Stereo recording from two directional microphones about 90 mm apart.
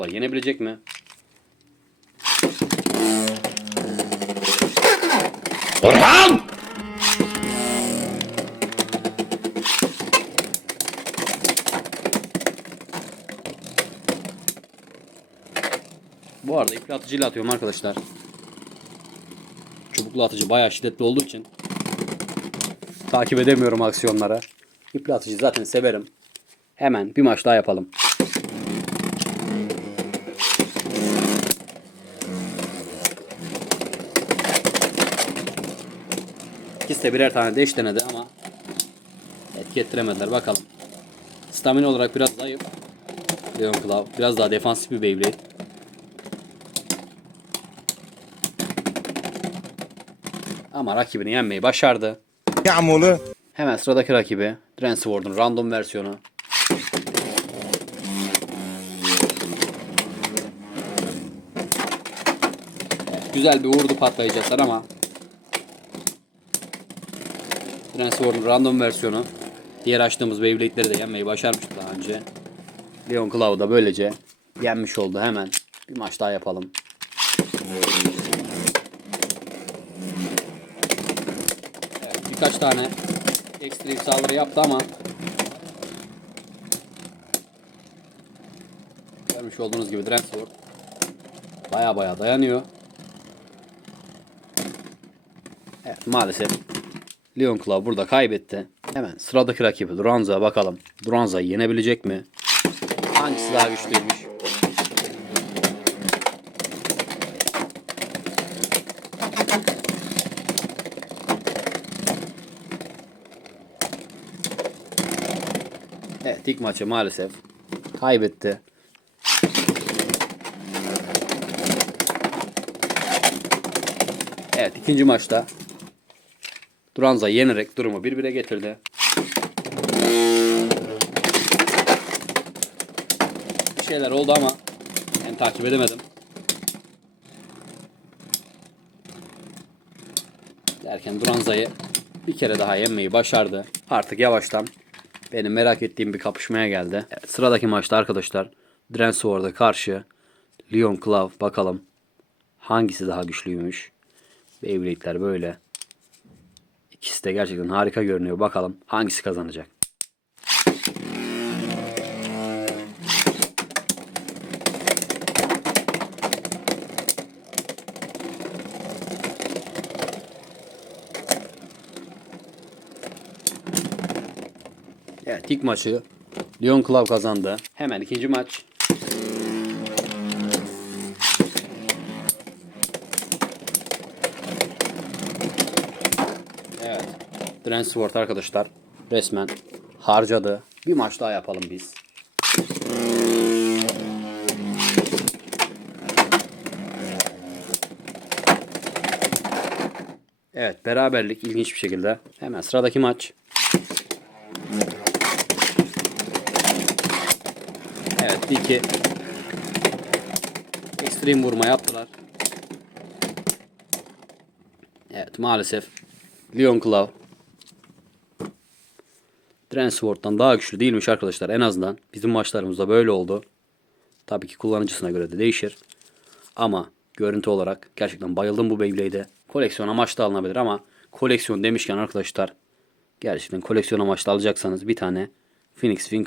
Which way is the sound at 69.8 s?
70° left (ahead or behind).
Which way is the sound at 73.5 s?
35° right (ahead or behind).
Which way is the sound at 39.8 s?
70° left (ahead or behind).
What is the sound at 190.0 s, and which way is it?
Speech, 40° right (ahead or behind).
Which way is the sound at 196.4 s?
20° left (ahead or behind).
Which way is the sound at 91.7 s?
50° left (ahead or behind).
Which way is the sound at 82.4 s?
55° left (ahead or behind).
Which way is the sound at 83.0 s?
25° left (ahead or behind).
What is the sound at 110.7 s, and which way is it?
Vehicle, 45° left (ahead or behind).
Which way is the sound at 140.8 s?
90° left.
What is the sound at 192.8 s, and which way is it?
Vehicle, 35° left (ahead or behind).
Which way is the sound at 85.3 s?
5° left (ahead or behind).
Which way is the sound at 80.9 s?
10° left (ahead or behind).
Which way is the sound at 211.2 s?
50° left (ahead or behind).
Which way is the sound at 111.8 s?
25° left (ahead or behind).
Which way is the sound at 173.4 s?
15° left (ahead or behind).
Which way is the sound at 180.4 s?
30° left (ahead or behind).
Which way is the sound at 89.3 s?
55° left (ahead or behind).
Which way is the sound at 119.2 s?
15° left (ahead or behind).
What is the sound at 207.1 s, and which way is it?
Typewriter, 5° left (ahead or behind).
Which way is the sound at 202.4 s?
10° right (ahead or behind).